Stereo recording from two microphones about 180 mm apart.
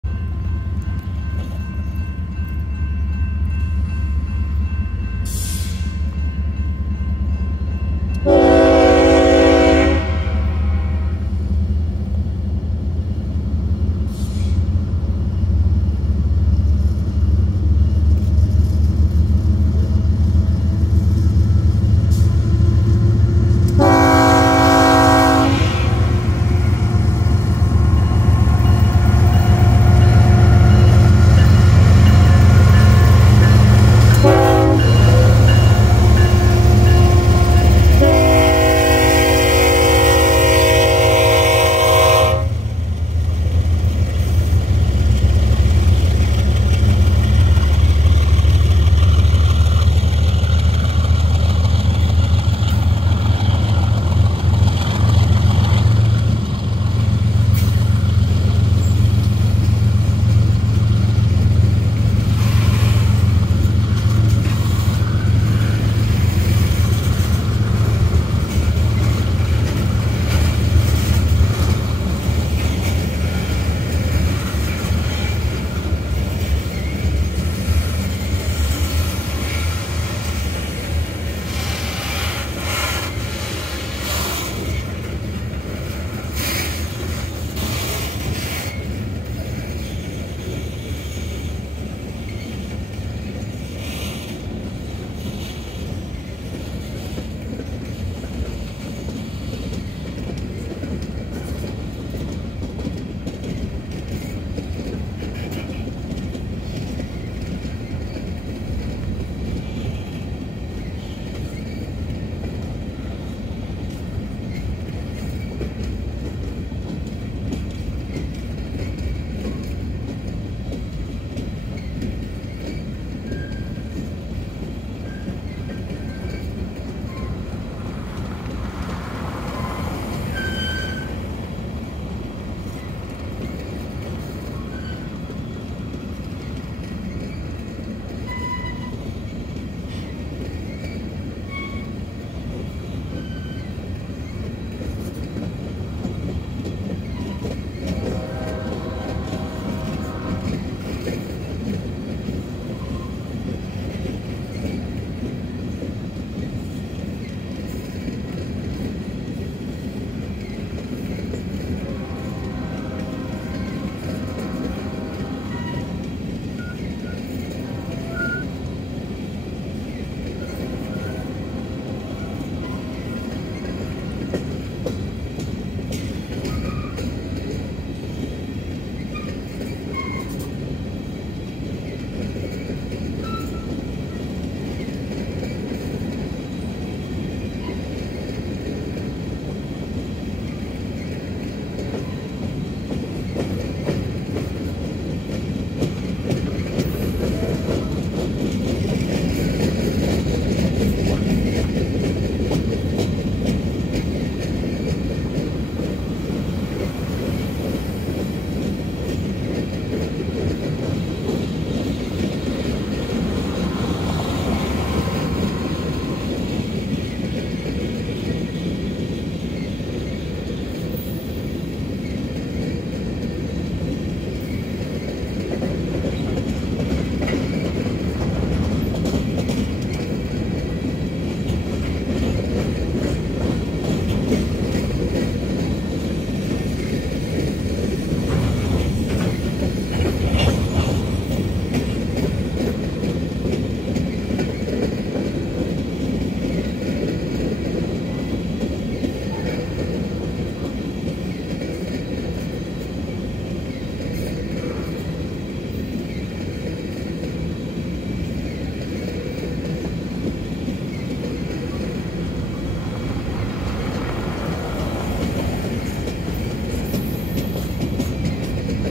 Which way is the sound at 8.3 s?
25° left (ahead or behind).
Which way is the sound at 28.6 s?
10° left (ahead or behind).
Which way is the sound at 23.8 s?
20° left (ahead or behind).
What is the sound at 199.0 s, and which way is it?
Vehicle, 50° right (ahead or behind).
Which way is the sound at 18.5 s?
20° left (ahead or behind).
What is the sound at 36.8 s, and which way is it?
Train, 45° right (ahead or behind).